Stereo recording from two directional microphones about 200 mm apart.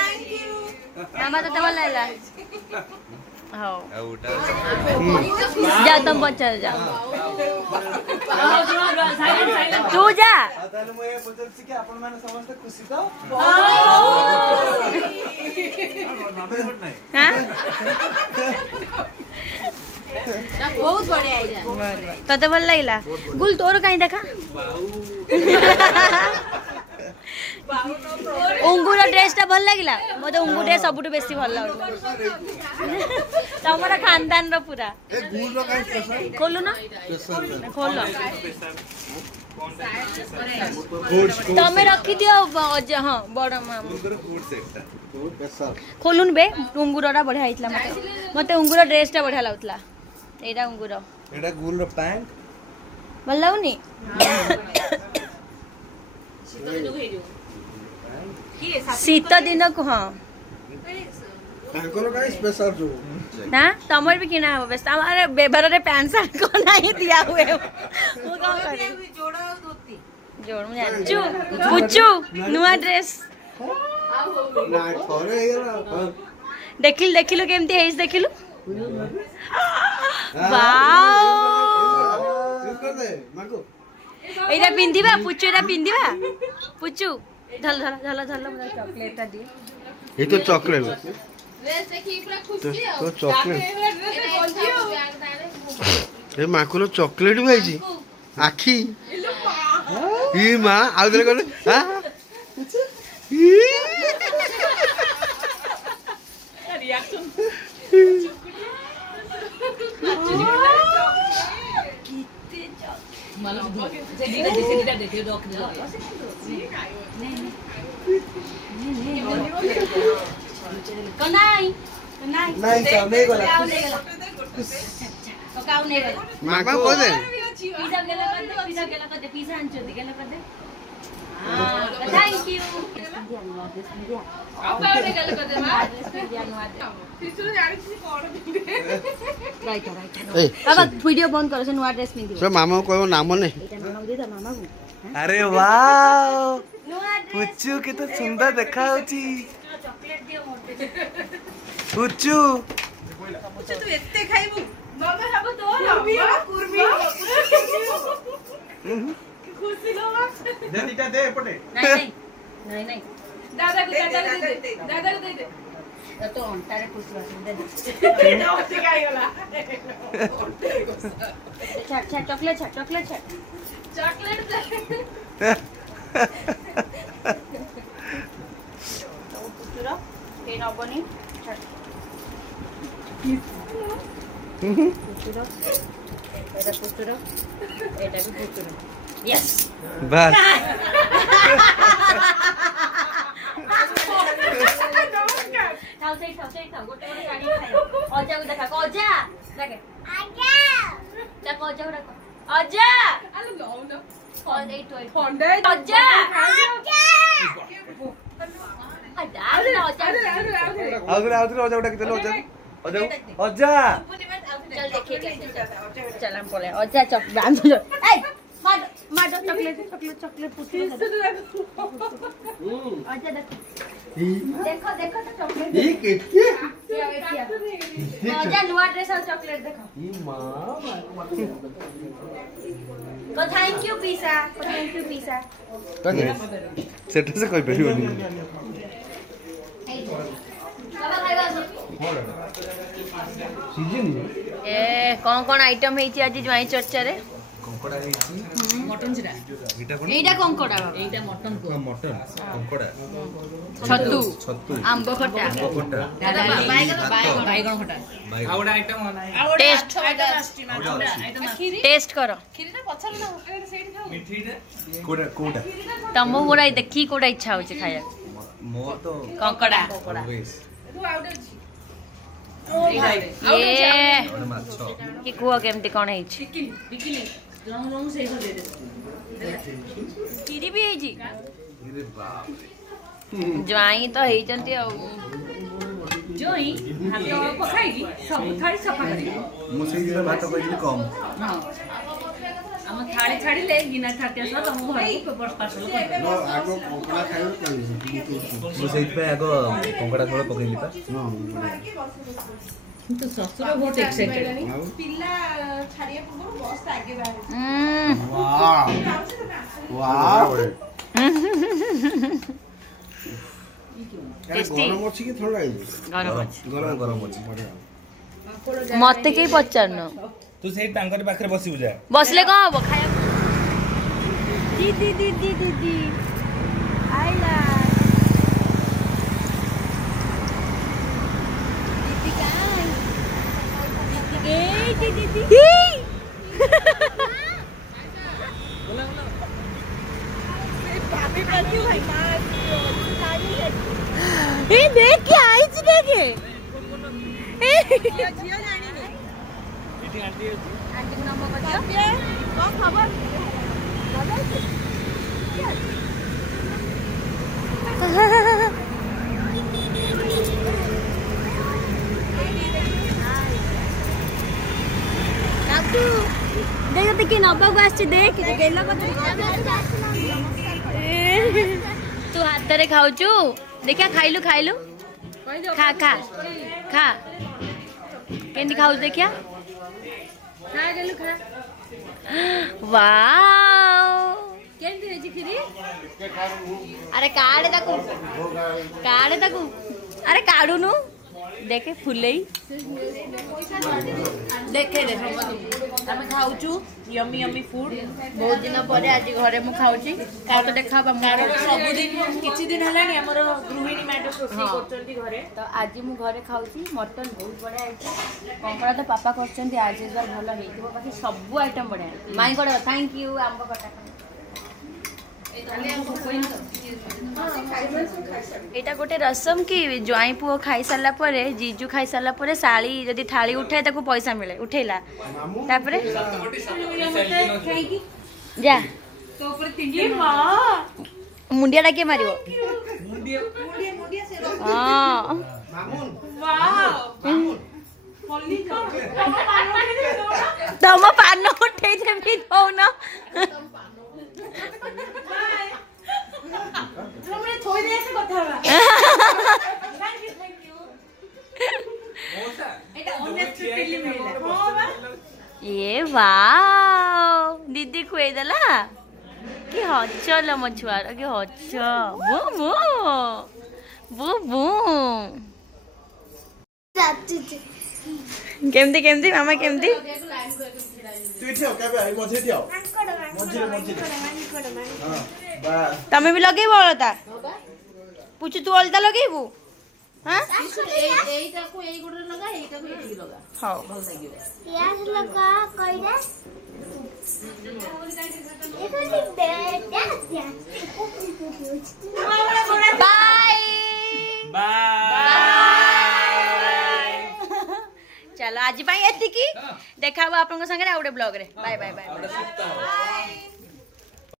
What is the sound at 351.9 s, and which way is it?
Speech, 30° right (ahead or behind).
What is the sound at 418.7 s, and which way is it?
A woman's voice, centre (ahead or behind).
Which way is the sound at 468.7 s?
5° right (ahead or behind).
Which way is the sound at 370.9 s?
10° left (ahead or behind).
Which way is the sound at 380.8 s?
45° right (ahead or behind).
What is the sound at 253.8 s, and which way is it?
Speech, 10° left (ahead or behind).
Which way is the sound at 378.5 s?
35° left (ahead or behind).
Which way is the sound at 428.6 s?
Centre (ahead or behind).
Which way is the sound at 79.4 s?
5° right (ahead or behind).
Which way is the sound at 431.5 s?
Centre (ahead or behind).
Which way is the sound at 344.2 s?
20° left (ahead or behind).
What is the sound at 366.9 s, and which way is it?
Vehicle, 15° right (ahead or behind).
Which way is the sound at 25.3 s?
Centre (ahead or behind).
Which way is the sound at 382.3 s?
35° left (ahead or behind).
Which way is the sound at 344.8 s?
30° left (ahead or behind).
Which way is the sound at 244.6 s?
10° right (ahead or behind).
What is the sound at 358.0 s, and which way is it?
Music, 15° left (ahead or behind).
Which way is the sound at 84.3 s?
10° left (ahead or behind).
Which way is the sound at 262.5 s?
25° right (ahead or behind).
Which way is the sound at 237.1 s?
5° right (ahead or behind).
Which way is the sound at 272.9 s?
55° right (ahead or behind).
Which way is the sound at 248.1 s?
50° right (ahead or behind).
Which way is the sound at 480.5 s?
50° right (ahead or behind).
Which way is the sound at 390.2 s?
45° left (ahead or behind).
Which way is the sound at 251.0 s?
55° right (ahead or behind).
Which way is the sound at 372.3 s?
30° left (ahead or behind).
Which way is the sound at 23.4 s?
25° right (ahead or behind).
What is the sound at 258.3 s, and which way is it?
A man's voice, 25° right (ahead or behind).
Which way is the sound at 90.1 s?
10° left (ahead or behind).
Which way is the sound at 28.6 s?
5° left (ahead or behind).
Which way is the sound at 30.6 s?
5° right (ahead or behind).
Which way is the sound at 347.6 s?
Centre (ahead or behind).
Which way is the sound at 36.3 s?
10° right (ahead or behind).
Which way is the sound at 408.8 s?
20° right (ahead or behind).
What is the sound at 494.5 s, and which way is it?
Singing, 10° right (ahead or behind).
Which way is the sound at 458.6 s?
10° left (ahead or behind).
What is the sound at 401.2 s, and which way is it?
A woman's voice, 35° left (ahead or behind).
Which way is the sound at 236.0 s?
25° left (ahead or behind).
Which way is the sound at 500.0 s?
Centre (ahead or behind).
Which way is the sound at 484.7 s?
70° right (ahead or behind).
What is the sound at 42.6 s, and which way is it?
A woman's voice, centre (ahead or behind).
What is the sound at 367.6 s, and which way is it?
Speech, 50° right (ahead or behind).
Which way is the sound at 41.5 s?
20° left (ahead or behind).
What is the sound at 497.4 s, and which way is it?
Laughter, 15° right (ahead or behind).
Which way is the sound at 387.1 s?
20° left (ahead or behind).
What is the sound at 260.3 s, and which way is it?
A woman's voice, 55° right (ahead or behind).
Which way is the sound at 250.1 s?
20° left (ahead or behind).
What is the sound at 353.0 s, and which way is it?
Speech, 60° right (ahead or behind).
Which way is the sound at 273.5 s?
Centre (ahead or behind).